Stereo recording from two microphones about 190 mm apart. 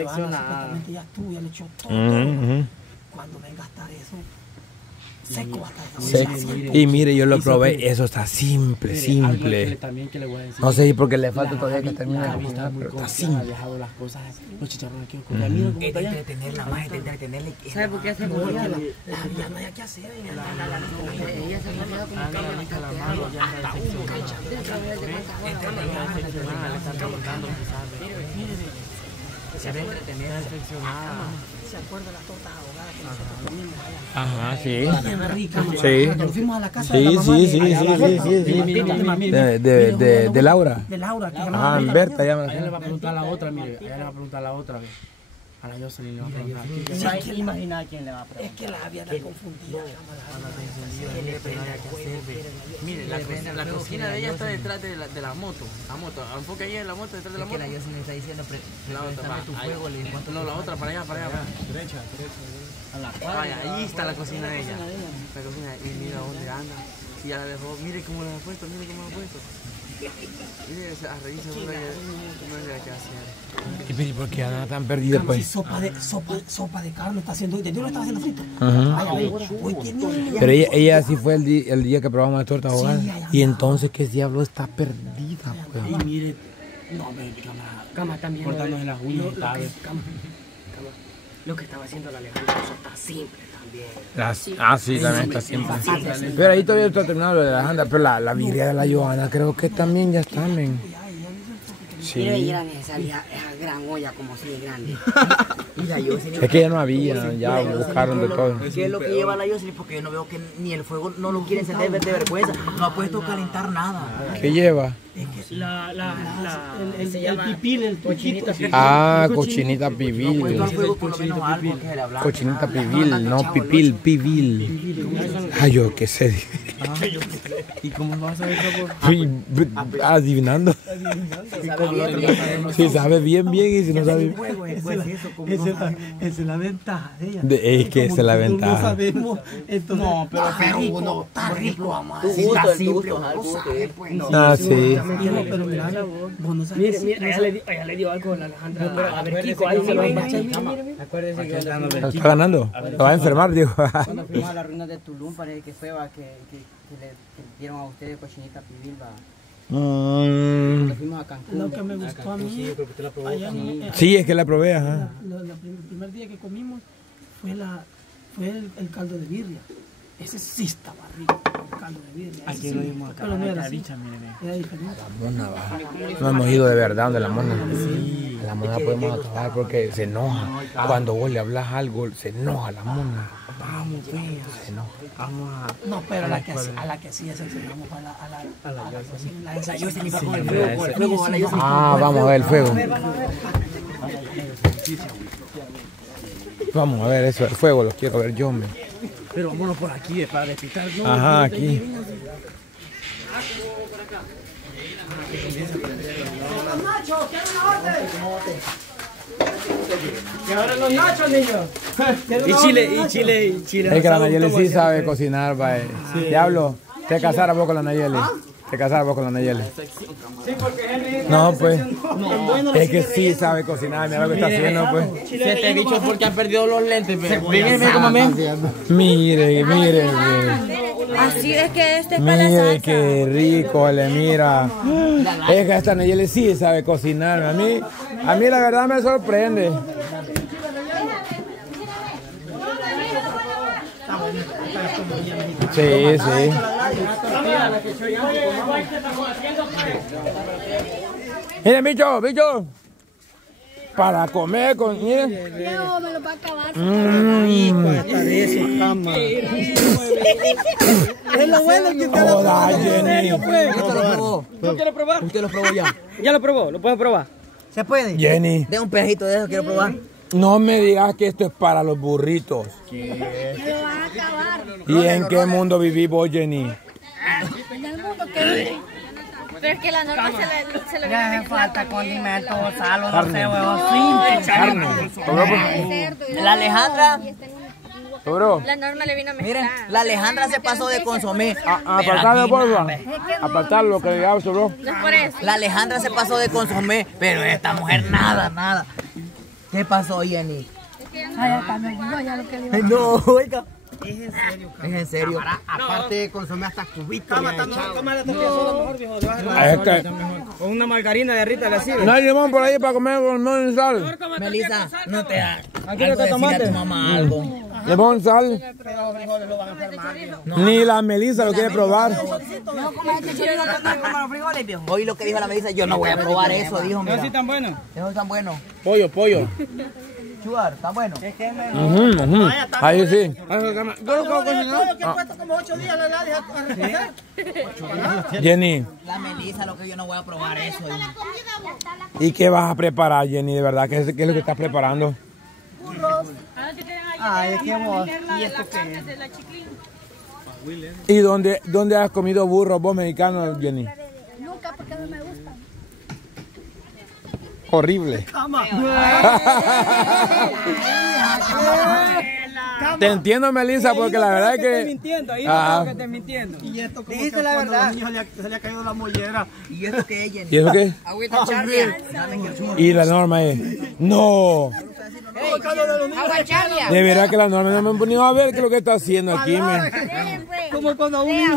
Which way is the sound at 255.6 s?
15° right (ahead or behind).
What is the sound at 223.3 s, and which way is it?
A man's voice, 15° left (ahead or behind).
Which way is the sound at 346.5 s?
60° left (ahead or behind).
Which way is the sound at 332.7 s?
10° left (ahead or behind).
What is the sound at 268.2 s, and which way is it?
A man's voice, 15° right (ahead or behind).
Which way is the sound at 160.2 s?
Centre (ahead or behind).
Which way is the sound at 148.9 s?
30° left (ahead or behind).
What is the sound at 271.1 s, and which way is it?
Speech, 30° right (ahead or behind).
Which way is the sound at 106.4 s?
5° right (ahead or behind).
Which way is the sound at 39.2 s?
45° left (ahead or behind).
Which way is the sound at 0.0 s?
40° left (ahead or behind).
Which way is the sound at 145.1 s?
10° left (ahead or behind).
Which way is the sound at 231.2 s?
60° left (ahead or behind).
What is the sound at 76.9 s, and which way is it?
Speech, 20° left (ahead or behind).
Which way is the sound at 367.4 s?
40° right (ahead or behind).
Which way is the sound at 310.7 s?
45° right (ahead or behind).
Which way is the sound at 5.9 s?
30° left (ahead or behind).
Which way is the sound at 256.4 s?
35° right (ahead or behind).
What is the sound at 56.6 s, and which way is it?
Speech, 20° left (ahead or behind).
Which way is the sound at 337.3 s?
60° right (ahead or behind).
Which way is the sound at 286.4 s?
10° right (ahead or behind).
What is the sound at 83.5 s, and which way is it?
Speech, 25° left (ahead or behind).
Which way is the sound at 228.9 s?
35° left (ahead or behind).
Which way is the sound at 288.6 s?
60° right (ahead or behind).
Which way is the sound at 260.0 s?
40° left (ahead or behind).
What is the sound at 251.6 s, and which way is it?
Speech, 15° right (ahead or behind).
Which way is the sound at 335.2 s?
55° left (ahead or behind).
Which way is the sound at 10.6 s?
25° left (ahead or behind).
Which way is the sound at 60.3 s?
20° left (ahead or behind).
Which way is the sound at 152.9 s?
25° left (ahead or behind).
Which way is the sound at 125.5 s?
45° left (ahead or behind).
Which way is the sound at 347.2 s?
15° right (ahead or behind).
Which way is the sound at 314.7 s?
50° left (ahead or behind).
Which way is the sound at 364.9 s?
35° left (ahead or behind).